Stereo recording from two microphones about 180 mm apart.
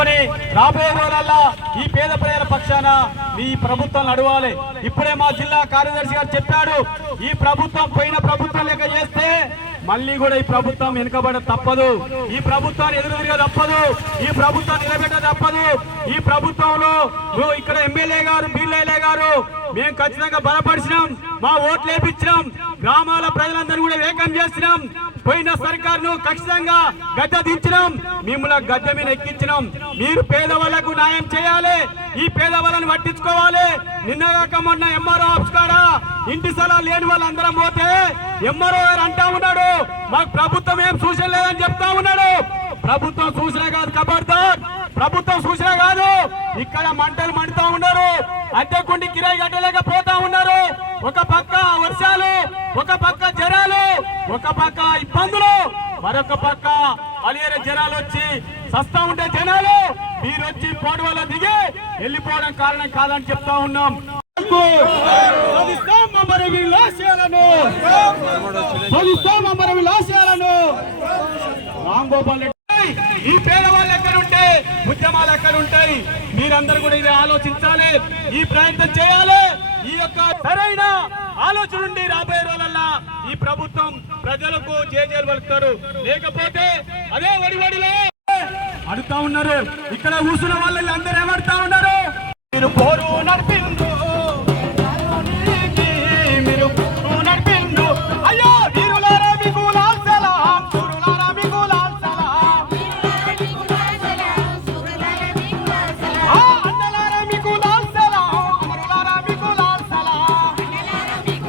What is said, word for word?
రాబోయే రోజుల్లో ఈ పేద ప్రజల పక్షాన మీ ప్రభుత్వం నడవాలి. ఇప్పుడే మా జిల్లా కార్యదర్శి గారు చెప్పాడు, ఈ ప్రభుత్వం పోయిన ప్రభుత్వం లెక్క చేస్తే మళ్ళీ కూడా ఈ ప్రభుత్వం వెనుకబడ తప్పదు, ఈ ప్రభుత్వాన్ని ఎదురుగా తప్పదు, ఈ ప్రభుత్వాన్ని నిలబెట్ట తప్పదు. ఈ ప్రభుత్వంలో ఇక్కడ ఎమ్మెల్యే గారు బీర్లయ్య గారు మేము ఖచ్చితంగా బలపరిచినాం, మా ఓట్లు వేయించినాం, గ్రామాల ప్రజలందరూ కూడా ఏకం చేసినాం, పోయిన సర్కారును ఖచ్చితంగా గద్దె దించినాం, మిమ్మల్ని గద్దె మీద ఎక్కించినాం. మీరు పేదవాళ్లకు న్యాయం చేయాలి, ఈ పేదవాళ్ళని పట్టించుకోవాలి. నిన్నగాక మొన్న ఎంఆర్ఓ ఆఫీస్ కాడ ఇంటి స్థలాలు లేని వాళ్ళందరం పోతే ఎంఆర్ఓ గారు అంటా ఉన్నాడు, మాకు ప్రభుత్వం ఏం సూచన లేదని చెప్తా ఉన్నాడు. ప్రభుత్వం సూచన కాదు, ఖబర్దార్, ప్రభుత్వం సూచన కాదు. ఇక్కడ మంటలు మండుతా ఉన్నారు, అద్దెకుండి కిరాయి కట్టలేకపోతా ఉన్నారు. ఒక పక్క వర్షాలు, ఒక పక్క జ్వరాలు, ఒక పక్క ఇబ్బందులు, మరొక పక్క మలేరియా జ్వరాలు వచ్చి సస్తా ఉంటే జనాలు మీరు వచ్చి పోటీ వల్ల దిగి వెళ్ళిపోవడం కారణం కాదని చెప్తా ఉన్నాం. అమర విలాసాలను అమర విలాసాలను రాంగోపాల్ రెడ్డి ఈ పేదవాళ్ళు ఎక్కడుంటే ఉద్యమాలు ఎక్కడుంటాయి? మీరందరూ కూడా ఇది ఆలోచించాలి, ఈ ప్రయత్నం చేయాలి. ఈ యొక్క సరైన ఆలోచన నుండి రాబోయే రోజుల్లో ఈ ప్రభుత్వం ప్రజలకు జేజేలు పలుకుతారు. లేకపోతే అదే వడివడిలో అడుగుతా ఉన్నారు. ఇక్కడ కూర్చున్న వాళ్ళు అందరూ ఏమడుతా ఉన్నారు? మీరు పోరు నడిపిండు, మీరు పోరు నడిపిండు, అయ్యో తీరులారా మీకు లాల్ సలాం, తీరులారా మీకు లాల్ సలాం, అన్నలారా మీకు లాల్ సలాం, అమరులారా మీకు లాల్ సలాం,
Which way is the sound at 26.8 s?
20° left (ahead or behind).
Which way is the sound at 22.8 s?
35° left (ahead or behind).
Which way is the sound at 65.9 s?
40° left (ahead or behind).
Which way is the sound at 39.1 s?
30° left (ahead or behind).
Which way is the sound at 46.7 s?
20° left (ahead or behind).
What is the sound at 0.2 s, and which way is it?
A man's voice, 30° left (ahead or behind).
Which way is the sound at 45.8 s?
25° left (ahead or behind).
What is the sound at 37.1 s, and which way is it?
A man's voice, 20° left (ahead or behind).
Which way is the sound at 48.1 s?
30° left (ahead or behind).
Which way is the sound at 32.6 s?
30° left (ahead or behind).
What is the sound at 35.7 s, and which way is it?
A man's voice, 35° left (ahead or behind).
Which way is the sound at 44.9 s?
15° left (ahead or behind).